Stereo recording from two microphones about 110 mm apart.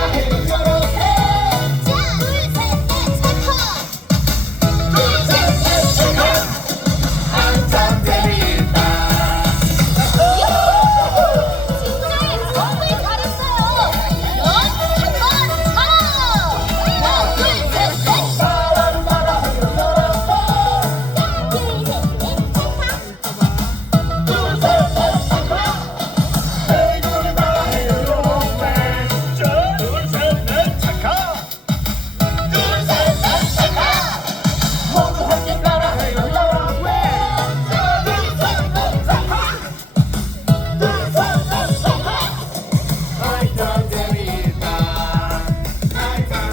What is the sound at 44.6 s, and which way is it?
Music, 5° right (ahead or behind).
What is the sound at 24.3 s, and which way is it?
Music, 10° right (ahead or behind).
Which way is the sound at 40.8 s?
25° left (ahead or behind).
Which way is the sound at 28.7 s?
65° right (ahead or behind).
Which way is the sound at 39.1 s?
20° left (ahead or behind).